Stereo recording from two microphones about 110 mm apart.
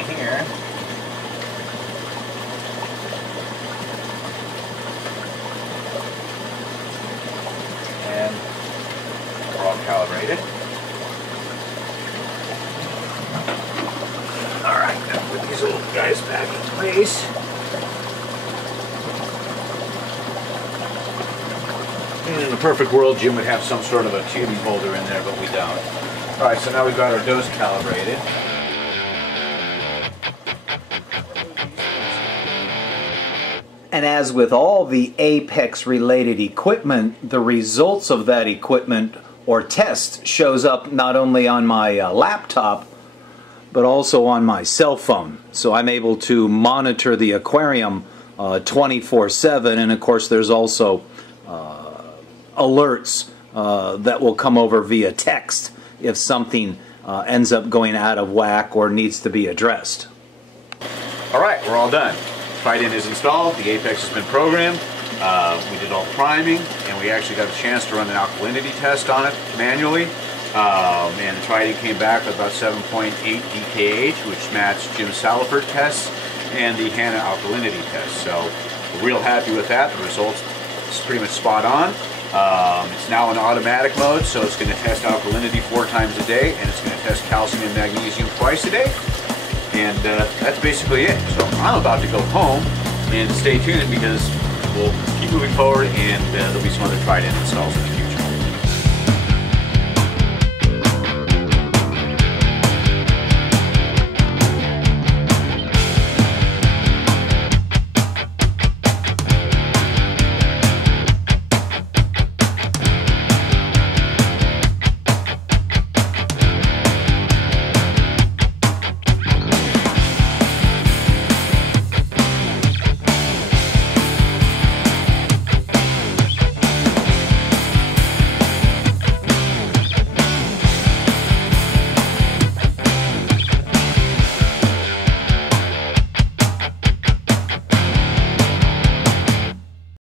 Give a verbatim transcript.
here. And we're all calibrated. All right, now put these little guys back in place. In the perfect world, Jim would have some sort of a tubing holder in there, but we don't. All right, so now we've got our dose calibrated. And as with all the Apex related equipment, the results of that equipment or test shows up not only on my uh, laptop, but also on my cell phone. So I'm able to monitor the aquarium uh, twenty-four seven, and of course there's also uh, alerts uh, that will come over via text if something uh, ends up going out of whack or needs to be addressed. Alright, we're all done. Trident is installed, the Apex has been programmed, uh, we did all the priming, and we actually got a chance to run an alkalinity test on it manually. Um, and the Trident came back with about seven point eight D K H, which matched Jim Saliford tests and the Hanna alkalinity test. So we're real happy with that. The results is pretty much spot on. Um, it's now in automatic mode, so it's going to test alkalinity four times a day, and it's going to test calcium and magnesium twice a day. And uh, that's basically it. So I'm about to go home, and stay tuned because we'll keep moving forward, and uh, there'll be some other Trident installs in the future.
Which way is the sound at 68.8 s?
5° left (ahead or behind).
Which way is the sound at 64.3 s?
5° left (ahead or behind).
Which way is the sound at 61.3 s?
5° left (ahead or behind).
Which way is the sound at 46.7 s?
30° left (ahead or behind).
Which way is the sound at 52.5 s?
35° left (ahead or behind).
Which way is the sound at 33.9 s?
35° left (ahead or behind).